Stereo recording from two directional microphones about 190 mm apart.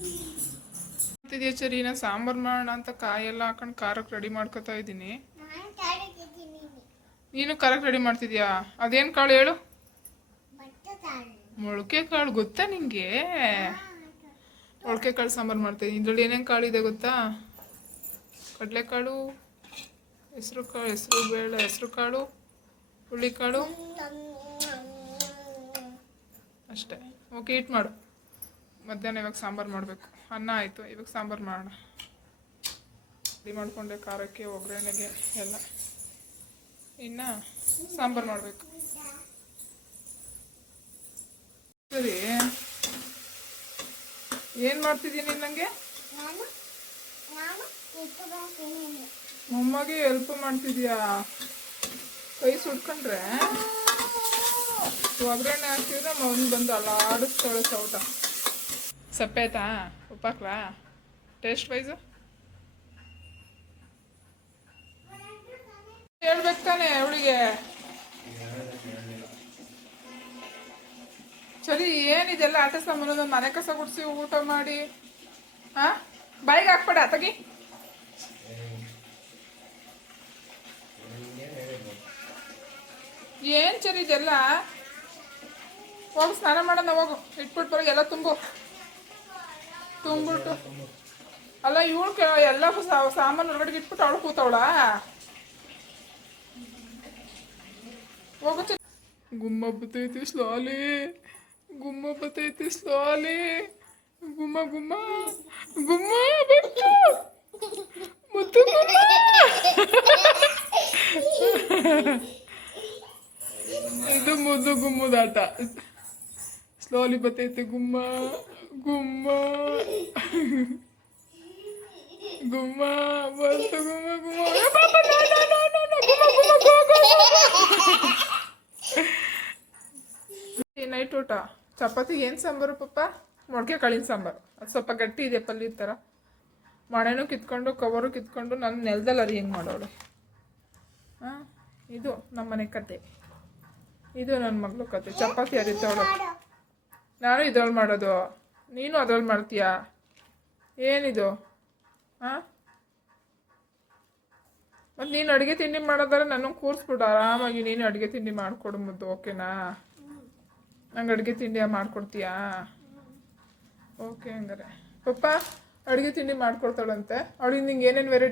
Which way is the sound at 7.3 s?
Centre (ahead or behind).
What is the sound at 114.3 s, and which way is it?
Music, 15° left (ahead or behind).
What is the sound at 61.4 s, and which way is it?
Stir, centre (ahead or behind).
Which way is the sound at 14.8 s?
15° left (ahead or behind).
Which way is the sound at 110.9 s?
10° left (ahead or behind).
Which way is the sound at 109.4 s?
5° left (ahead or behind).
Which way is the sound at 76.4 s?
10° left (ahead or behind).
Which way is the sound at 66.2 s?
10° left (ahead or behind).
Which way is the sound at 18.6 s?
20° left (ahead or behind).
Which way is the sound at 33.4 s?
15° left (ahead or behind).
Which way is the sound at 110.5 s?
15° right (ahead or behind).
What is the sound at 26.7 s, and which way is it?
A woman's voice, 25° left (ahead or behind).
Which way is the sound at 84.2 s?
10° left (ahead or behind).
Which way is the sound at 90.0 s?
10° left (ahead or behind).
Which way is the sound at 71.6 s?
15° left (ahead or behind).